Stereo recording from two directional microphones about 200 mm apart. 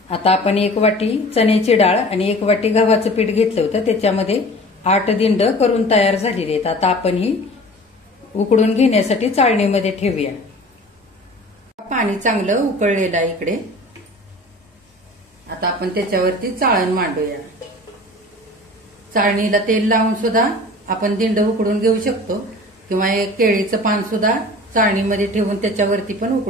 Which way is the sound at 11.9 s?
35° right (ahead or behind).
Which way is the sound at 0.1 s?
30° left (ahead or behind).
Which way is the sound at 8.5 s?
35° left (ahead or behind).